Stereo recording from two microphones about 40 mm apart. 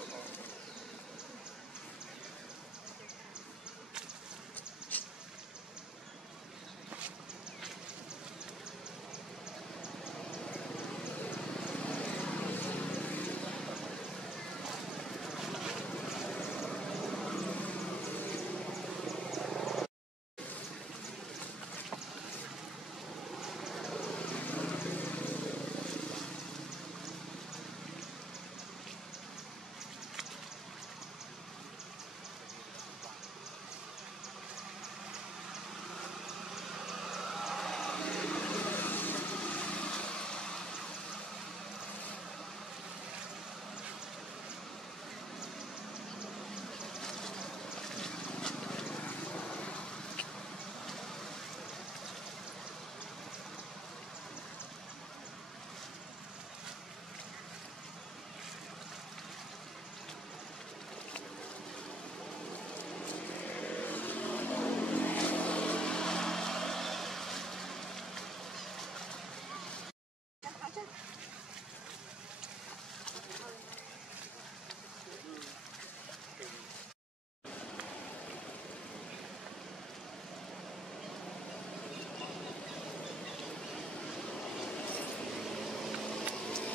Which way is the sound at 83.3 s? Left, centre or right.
Centre.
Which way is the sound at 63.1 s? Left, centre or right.
Left.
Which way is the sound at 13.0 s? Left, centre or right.
Left.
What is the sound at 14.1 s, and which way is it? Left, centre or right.
Boat, centre.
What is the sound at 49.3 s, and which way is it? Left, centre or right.
Vehicle, left.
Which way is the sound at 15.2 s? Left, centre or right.
Centre.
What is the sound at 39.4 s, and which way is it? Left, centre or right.
Vehicle, left.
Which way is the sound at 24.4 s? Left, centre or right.
Left.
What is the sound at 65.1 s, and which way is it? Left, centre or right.
Vehicle, left.